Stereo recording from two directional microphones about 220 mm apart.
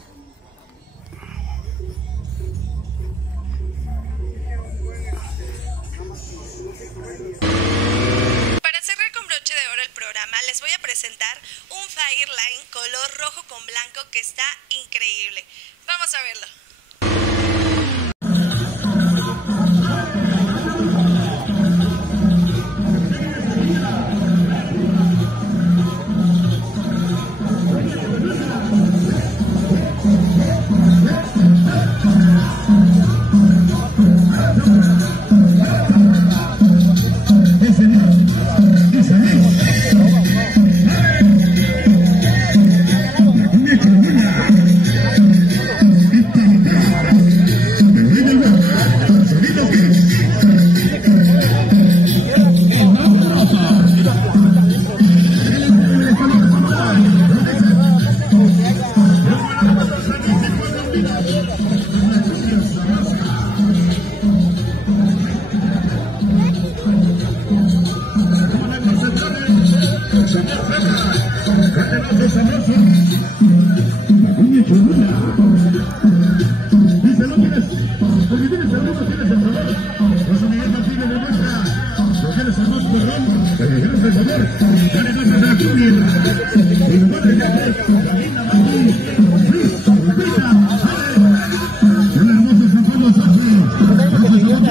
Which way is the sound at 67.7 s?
45° left (ahead or behind).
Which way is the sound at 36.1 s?
20° right (ahead or behind).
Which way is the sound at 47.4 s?
40° right (ahead or behind).